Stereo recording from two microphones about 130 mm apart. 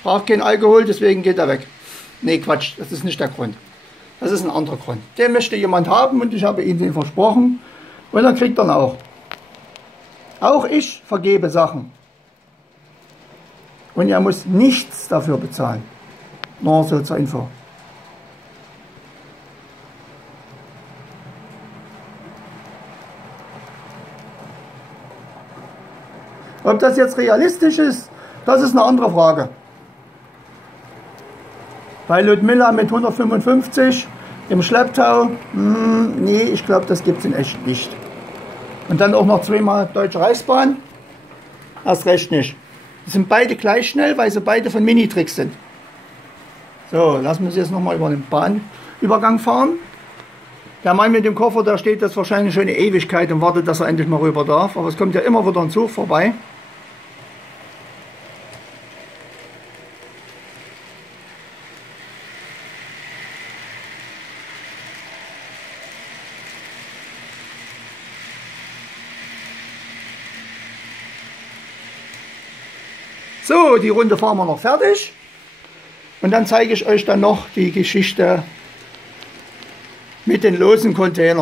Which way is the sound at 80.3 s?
Centre (ahead or behind).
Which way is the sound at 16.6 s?
20° right (ahead or behind).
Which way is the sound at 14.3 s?
20° left (ahead or behind).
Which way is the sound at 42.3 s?
10° left (ahead or behind).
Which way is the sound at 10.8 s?
20° left (ahead or behind).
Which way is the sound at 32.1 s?
15° right (ahead or behind).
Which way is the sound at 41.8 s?
15° left (ahead or behind).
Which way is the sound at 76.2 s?
Centre (ahead or behind).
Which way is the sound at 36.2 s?
25° right (ahead or behind).